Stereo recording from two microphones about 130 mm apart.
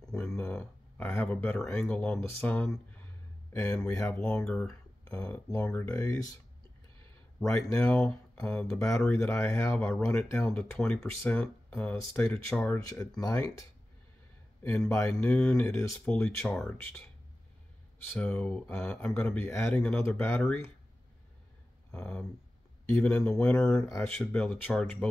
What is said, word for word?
when uh, I have a better angle on the sun and we have longer, uh, longer days. Right now, uh, the battery that I have, I run it down to twenty percent uh, state of charge at night, and by noon it is fully charged. So uh, I'm going to be adding another battery. Um, even in the winter, I should be able to charge both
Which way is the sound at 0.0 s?
5° left (ahead or behind).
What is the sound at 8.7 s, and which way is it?
Speech, 25° left (ahead or behind).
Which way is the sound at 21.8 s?
5° left (ahead or behind).